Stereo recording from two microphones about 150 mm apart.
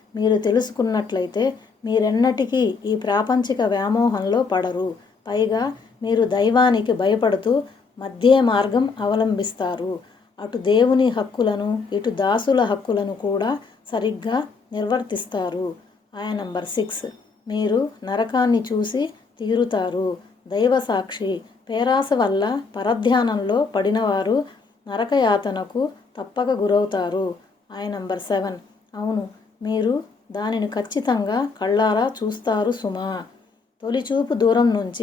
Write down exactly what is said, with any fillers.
మీరు తెలుసుకున్నట్లయితే మీరెన్నటికీ ఈ ప్రాపంచిక వ్యామోహంలో పడరు. పైగా మీరు దైవానికి భయపడుతూ మధ్య మార్గం అవలంబిస్తారు. అటు దేవుని హక్కులను ఇటు దాసుల హక్కులను కూడా సరిగ్గా నిర్వర్తిస్తారు. ఆయా నంబర్ సిక్స్, మీరు నరకాన్ని చూసి తీరుతారు. దైవ సాక్షి, పేరాస వల్ల పరధ్యానంలో పడినవారు నరకయాతనకు తప్పక గురవుతారు. ఆయా నంబర్ సెవెన్, అవును మీరు దానిని ఖచ్చితంగా కళ్ళారా చూస్తారు సుమా. తొలిచూపు దూరం నుంచి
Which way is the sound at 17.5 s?
30° left (ahead or behind).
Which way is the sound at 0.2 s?
30° left (ahead or behind).